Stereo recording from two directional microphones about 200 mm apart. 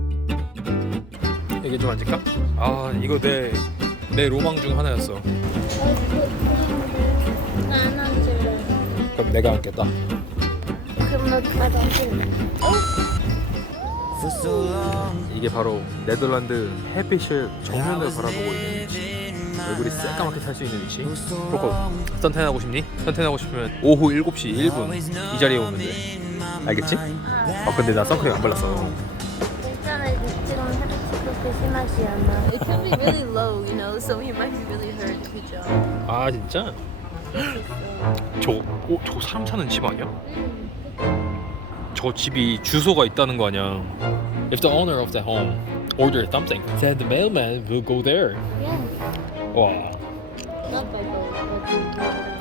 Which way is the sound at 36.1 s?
Centre (ahead or behind).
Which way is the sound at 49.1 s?
45° left (ahead or behind).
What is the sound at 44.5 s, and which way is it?
Speech, 35° left (ahead or behind).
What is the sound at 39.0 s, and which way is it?
Speech, 5° left (ahead or behind).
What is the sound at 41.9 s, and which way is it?
Speech, 5° right (ahead or behind).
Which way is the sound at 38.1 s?
10° left (ahead or behind).